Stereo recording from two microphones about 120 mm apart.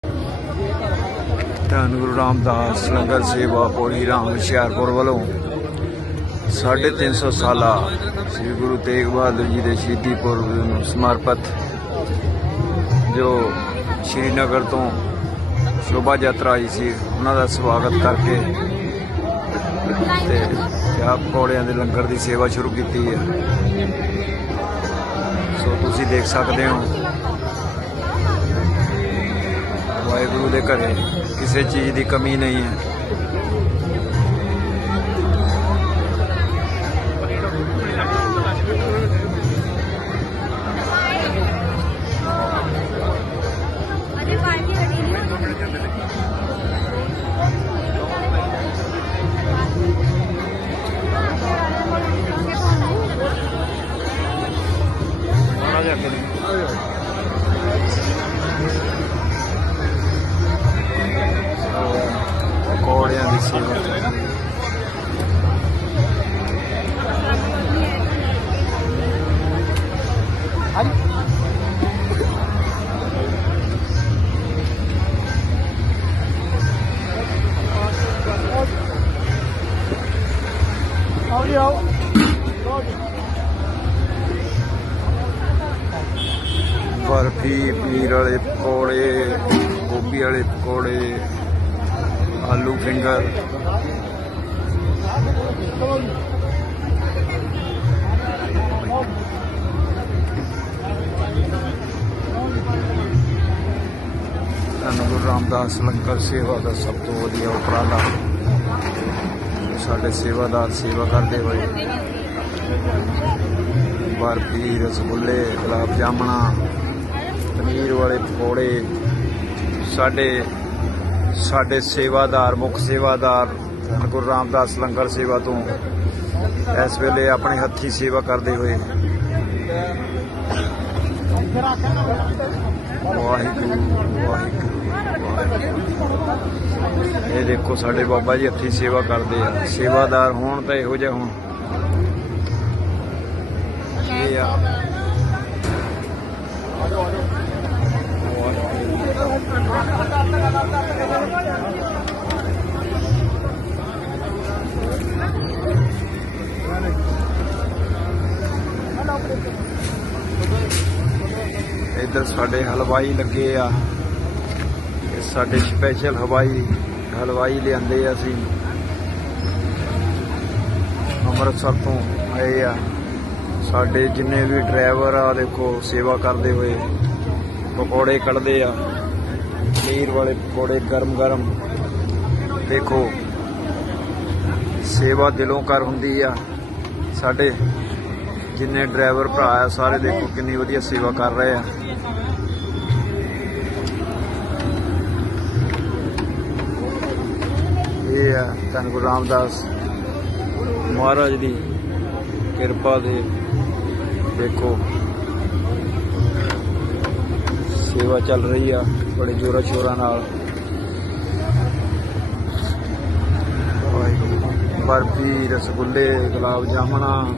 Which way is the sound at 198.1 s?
30° right (ahead or behind).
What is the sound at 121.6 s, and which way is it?
Speech, 25° right (ahead or behind).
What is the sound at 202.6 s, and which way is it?
Speech, 50° right (ahead or behind).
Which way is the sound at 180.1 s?
45° right (ahead or behind).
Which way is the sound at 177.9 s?
50° right (ahead or behind).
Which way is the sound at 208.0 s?
40° right (ahead or behind).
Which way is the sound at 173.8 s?
35° right (ahead or behind).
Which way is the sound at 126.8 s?
25° right (ahead or behind).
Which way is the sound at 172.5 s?
30° right (ahead or behind).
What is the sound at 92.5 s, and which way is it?
Speech, 10° right (ahead or behind).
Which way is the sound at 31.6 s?
Centre (ahead or behind).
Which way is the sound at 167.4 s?
15° right (ahead or behind).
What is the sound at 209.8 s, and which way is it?
Speech, 45° right (ahead or behind).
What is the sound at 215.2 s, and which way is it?
Speech, 35° right (ahead or behind).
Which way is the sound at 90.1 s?
15° right (ahead or behind).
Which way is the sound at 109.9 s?
25° right (ahead or behind).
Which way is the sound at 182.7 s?
25° right (ahead or behind).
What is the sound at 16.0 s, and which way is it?
Speech, centre (ahead or behind).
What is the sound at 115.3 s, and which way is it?
Speech, 25° right (ahead or behind).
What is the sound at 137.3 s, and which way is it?
Speech, 10° right (ahead or behind).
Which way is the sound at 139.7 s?
15° right (ahead or behind).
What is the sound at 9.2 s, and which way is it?
Speech, 10° right (ahead or behind).